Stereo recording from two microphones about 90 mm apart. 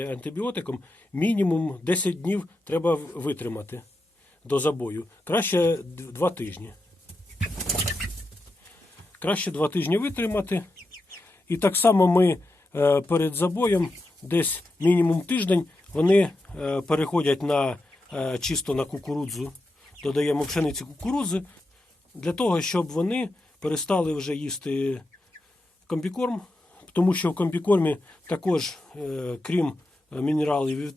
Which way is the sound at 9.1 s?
20° left (ahead or behind).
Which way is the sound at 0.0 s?
20° left (ahead or behind).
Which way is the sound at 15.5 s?
15° left (ahead or behind).